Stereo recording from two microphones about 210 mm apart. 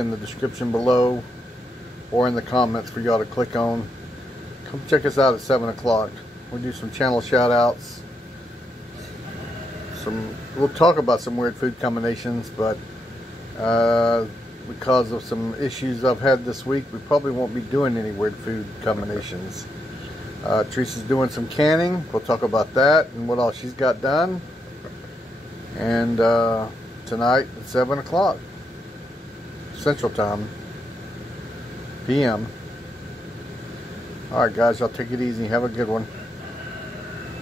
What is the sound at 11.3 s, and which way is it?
Speech, 15° left (ahead or behind).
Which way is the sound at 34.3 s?
5° left (ahead or behind).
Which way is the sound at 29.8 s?
Centre (ahead or behind).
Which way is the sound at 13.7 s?
5° left (ahead or behind).